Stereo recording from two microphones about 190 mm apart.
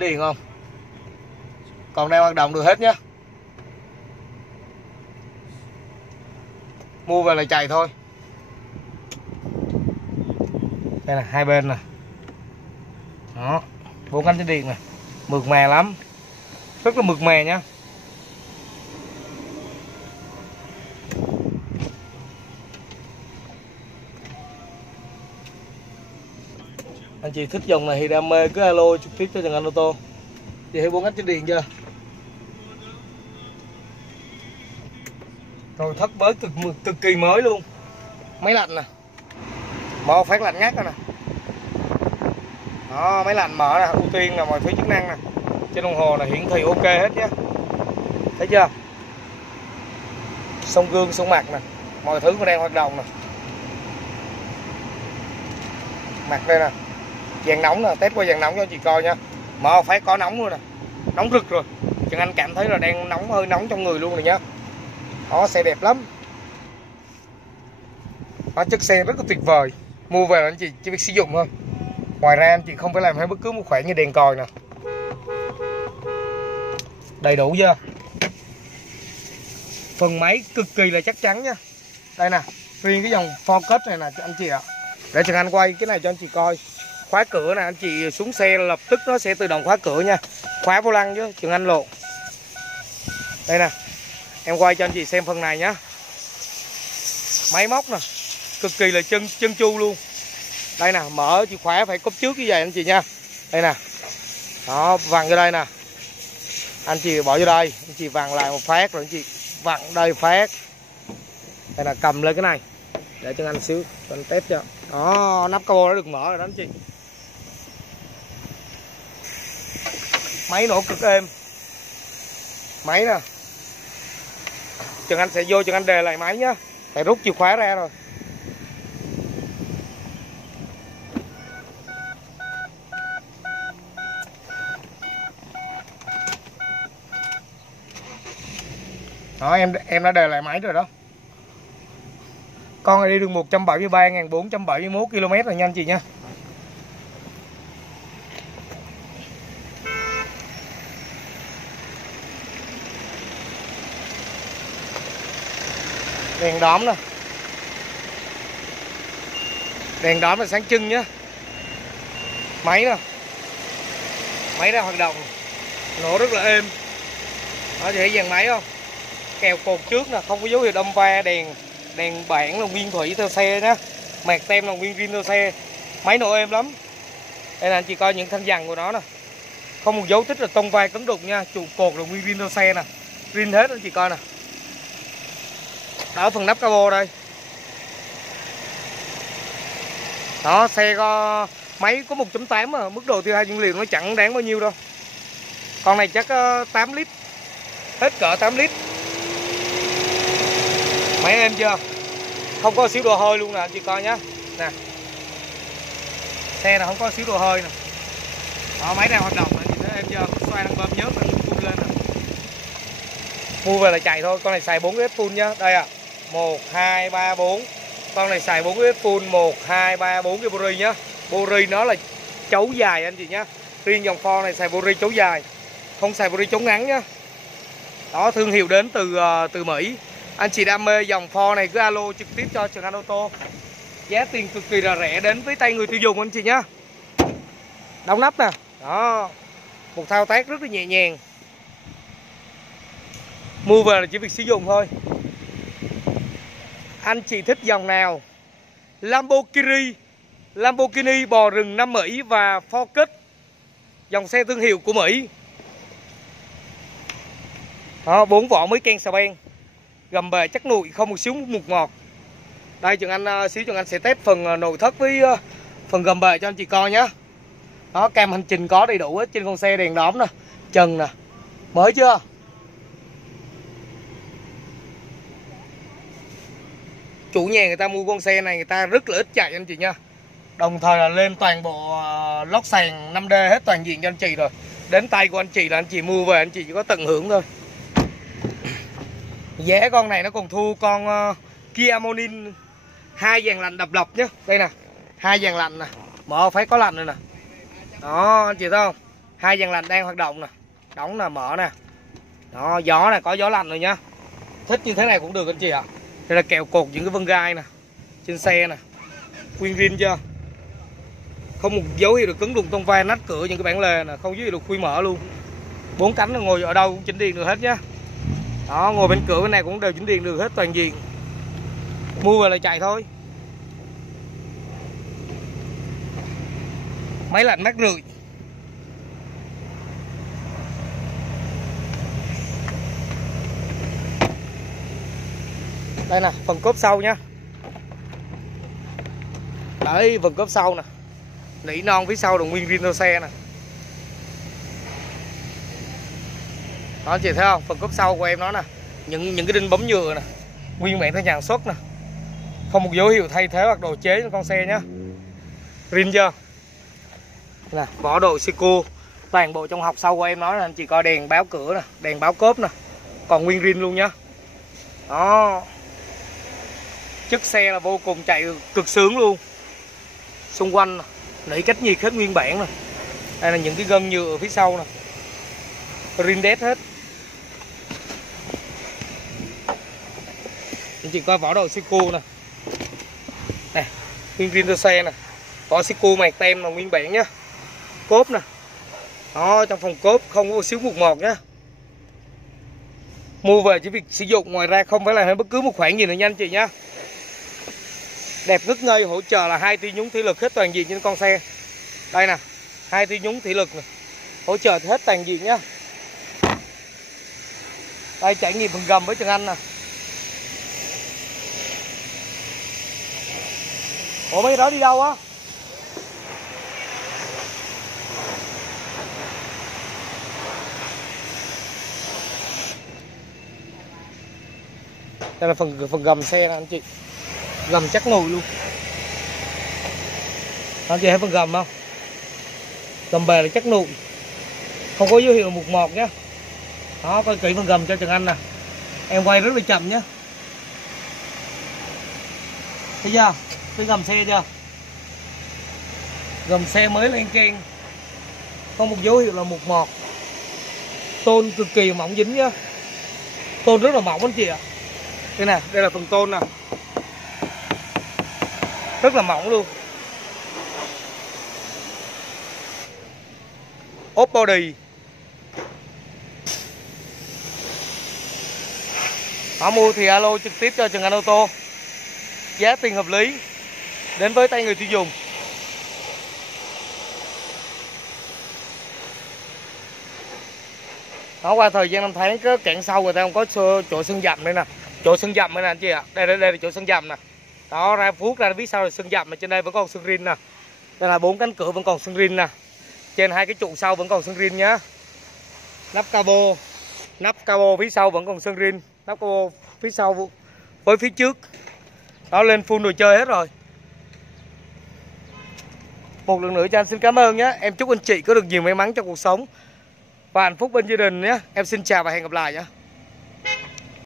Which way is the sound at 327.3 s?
60° right (ahead or behind).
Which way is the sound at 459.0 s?
10° right (ahead or behind).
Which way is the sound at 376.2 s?
10° right (ahead or behind).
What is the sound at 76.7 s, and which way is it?
Music, 30° right (ahead or behind).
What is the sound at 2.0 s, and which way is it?
A man's voice, 5° right (ahead or behind).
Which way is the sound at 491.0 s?
15° right (ahead or behind).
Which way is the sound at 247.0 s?
10° left (ahead or behind).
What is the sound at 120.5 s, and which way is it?
Speech, 15° left (ahead or behind).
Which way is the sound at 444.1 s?
30° left (ahead or behind).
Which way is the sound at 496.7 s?
25° right (ahead or behind).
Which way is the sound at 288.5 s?
50° right (ahead or behind).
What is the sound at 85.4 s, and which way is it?
Speech, 15° right (ahead or behind).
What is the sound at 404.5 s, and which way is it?
Speech, 15° right (ahead or behind).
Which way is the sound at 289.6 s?
15° right (ahead or behind).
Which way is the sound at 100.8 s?
10° left (ahead or behind).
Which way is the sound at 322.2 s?
30° right (ahead or behind).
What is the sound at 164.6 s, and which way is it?
Speech, 5° left (ahead or behind).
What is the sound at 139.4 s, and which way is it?
Speech, centre (ahead or behind).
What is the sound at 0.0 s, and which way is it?
A man's voice, centre (ahead or behind).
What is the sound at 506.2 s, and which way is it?
Speech, 15° right (ahead or behind).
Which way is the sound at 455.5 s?
5° right (ahead or behind).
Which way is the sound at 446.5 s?
25° left (ahead or behind).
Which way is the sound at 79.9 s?
45° right (ahead or behind).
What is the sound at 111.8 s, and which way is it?
Speech, 15° left (ahead or behind).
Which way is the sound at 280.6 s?
Centre (ahead or behind).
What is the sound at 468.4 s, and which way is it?
Vehicle, 45° left (ahead or behind).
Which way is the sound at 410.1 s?
55° right (ahead or behind).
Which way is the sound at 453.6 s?
5° left (ahead or behind).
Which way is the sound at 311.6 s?
5° left (ahead or behind).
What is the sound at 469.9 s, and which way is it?
Speech, 10° right (ahead or behind).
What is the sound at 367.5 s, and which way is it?
Speech, 10° left (ahead or behind).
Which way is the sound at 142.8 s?
20° right (ahead or behind).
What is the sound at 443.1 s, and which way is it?
Speech, 25° left (ahead or behind).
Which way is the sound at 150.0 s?
60° right (ahead or behind).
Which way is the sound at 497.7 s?
10° right (ahead or behind).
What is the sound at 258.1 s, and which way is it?
Speech, 10° right (ahead or behind).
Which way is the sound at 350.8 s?
5° right (ahead or behind).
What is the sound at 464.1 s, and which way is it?
Speech, centre (ahead or behind).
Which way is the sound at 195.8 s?
5° right (ahead or behind).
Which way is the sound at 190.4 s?
Centre (ahead or behind).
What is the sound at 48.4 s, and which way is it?
Speech, 10° right (ahead or behind).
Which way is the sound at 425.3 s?
20° right (ahead or behind).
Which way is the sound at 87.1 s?
10° right (ahead or behind).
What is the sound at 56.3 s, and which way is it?
Speech, 15° right (ahead or behind).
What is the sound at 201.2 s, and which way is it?
Speech, centre (ahead or behind).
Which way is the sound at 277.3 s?
Centre (ahead or behind).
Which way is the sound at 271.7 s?
15° left (ahead or behind).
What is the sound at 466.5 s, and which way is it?
Vehicle, 25° left (ahead or behind).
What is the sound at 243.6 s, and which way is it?
Speech, centre (ahead or behind).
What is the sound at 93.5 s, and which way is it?
Speech, 10° right (ahead or behind).